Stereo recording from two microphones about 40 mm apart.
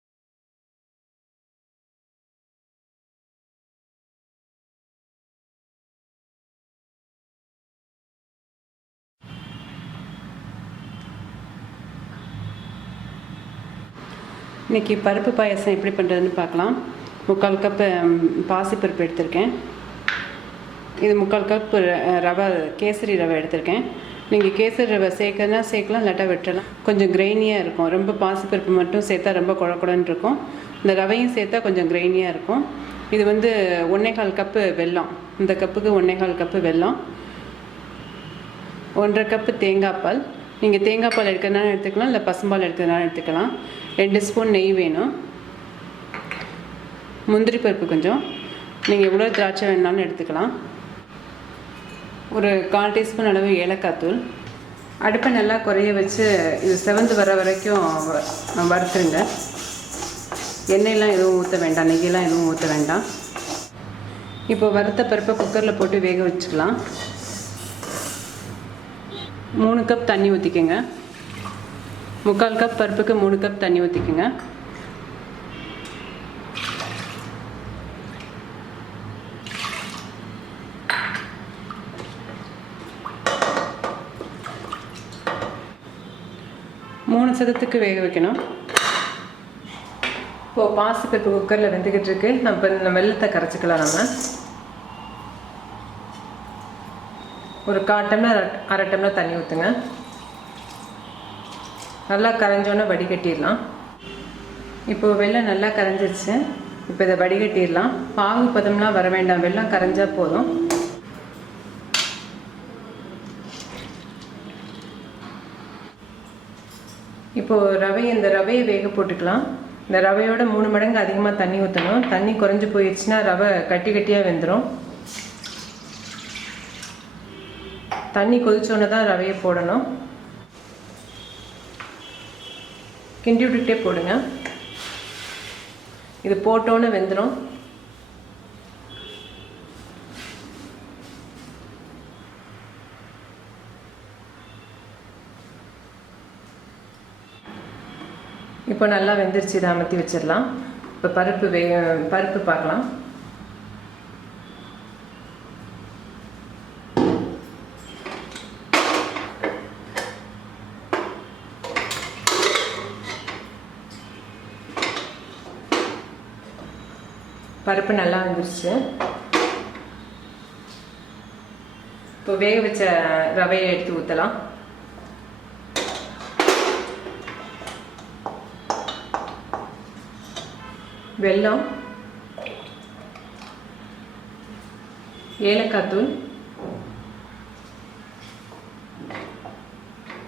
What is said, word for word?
இன்றைக்கி பருப்பு பாயசம் எப்படி பண்ணுறதுன்னு பார்க்கலாம். முக்கால் கப்பு பாசிப்பருப்பு எடுத்திருக்கேன். இது முக்கால் கப் ரவை, கேசரி ரவை எடுத்திருக்கேன். நீங்கள் கேசரி ரவை சேர்க்கறதுனா சேர்க்கலாம், இல்லாட்டா வெட்டலாம். கொஞ்சம் கிரெயினியாக இருக்கும். ரொம்ப பாசிப்பருப்பு மட்டும் சேர்த்தா ரொம்ப குழக்குடன்னு இருக்கும். இந்த ரவையும் சேர்த்தா கொஞ்சம் கிரெயினியாக இருக்கும். இது வந்து ஒன்றே கால் கப்பு வெல்லம். இந்த கப்புக்கு ஒன்றே கால் கப்பு வெல்லம், ஒன்றரை கப்பு தேங்காய் பால். நீங்கள் தேங்காய் பால் எடுக்கிறதுனால எடுத்துக்கலாம், இல்லை பசும்பால் எடுக்கிறதுனால எடுத்துக்கலாம். ரெண்டு ஸ்பூன் நெய் வேணும். முந்திரி பருப்பு கொஞ்சம், நீங்கள் எவ்வளோ திராட்சை வேணாலும் எடுத்துக்கலாம். ஒரு கால் டீஸ்பூன் அளவு ஏலக்காய் தூள். அடுப்பை நல்லா குறைய வச்சு இது செவந்து வர வரைக்கும் வறுத்துருங்க. எண்ணெயெல்லாம் எதுவும் ஊற்ற வேண்டாம், நெய்யெல்லாம் எதுவும் ஊற்ற வேண்டாம். இப்போ வறுத்த பருப்பை குக்கரில் போட்டு வேக வச்சுக்கலாம். மூணு கப் தண்ணி ஊற்றிக்கோங்க. முக்கால் கப் பருப்புக்கு மூணு கப் தண்ணி ஊற்றிக்கோங்க. மூணு சதத்துக்கு வேக வைக்கணும். இப்போது பாசிப்பருப்பு குக்கரில் வெந்துக்கிட்டு இருக்கு. நம்ம இந்த வெல்லத்தை கரைச்சிக்கலாம். நம்ம ஒரு கால் டம்ளர் அரை டம்ளர் தண்ணி ஊற்றுங்க. நல்லா கரைஞ்சோன்னே வடிகட்டிடலாம். இப்போது வெல்லம் நல்லா கரைஞ்சிருச்சு. இப்போ இதை வடிகட்டிடலாம். பாகு பதம்லாம் வர வேண்டாம், வெல்லம் கரைஞ்சால் போதும். இப்போது ரவை, இந்த ரவையை வேக போட்டுக்கலாம். இந்த ரவையோட மூணு மடங்கு அதிகமாக தண்ணி ஊற்றணும். தண்ணி குறைஞ்சி போயிடுச்சுன்னா ரவை கட்டி கட்டியாக வெந்துடும். தண்ணி கொதிச்சோன்னே தான் ரவையை போடணும். கிண்டி விட்டுக்கிட்டே போடுங்க. இது போட்டோன்னே வெந்துடும். இப்போ நல்லா வெந்துருச்சு. இதை அமர்த்தி வச்சிடலாம். இப்போ பருப்பு வே பருப்பு பார்க்கலாம். பருப்பு நல்லா வந்துருச்சு. இப்போ வேக வச்ச ரவையை எடுத்து ஊற்றலாம். வெல்லம், ஏலக்காய் தூள்,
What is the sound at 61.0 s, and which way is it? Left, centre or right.
Speech, centre.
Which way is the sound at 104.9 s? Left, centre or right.
Left.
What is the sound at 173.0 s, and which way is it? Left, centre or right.
Speech, left.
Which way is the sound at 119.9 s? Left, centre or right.
Left.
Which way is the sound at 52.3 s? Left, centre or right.
Centre.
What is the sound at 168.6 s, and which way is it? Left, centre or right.
Speech, centre.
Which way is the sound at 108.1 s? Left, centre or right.
Left.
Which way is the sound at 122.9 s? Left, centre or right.
Left.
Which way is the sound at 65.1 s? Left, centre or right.
Centre.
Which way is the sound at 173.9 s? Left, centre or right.
Left.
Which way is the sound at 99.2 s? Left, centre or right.
Left.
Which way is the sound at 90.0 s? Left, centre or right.
Centre.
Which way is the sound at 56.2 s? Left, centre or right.
Centre.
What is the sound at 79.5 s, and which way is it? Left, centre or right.
Water, centre.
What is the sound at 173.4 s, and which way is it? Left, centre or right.
Speech, left.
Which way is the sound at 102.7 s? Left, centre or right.
Left.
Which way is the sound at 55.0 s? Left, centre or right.
Left.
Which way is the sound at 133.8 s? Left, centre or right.
Centre.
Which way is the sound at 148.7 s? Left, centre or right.
Left.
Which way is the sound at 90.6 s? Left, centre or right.
Left.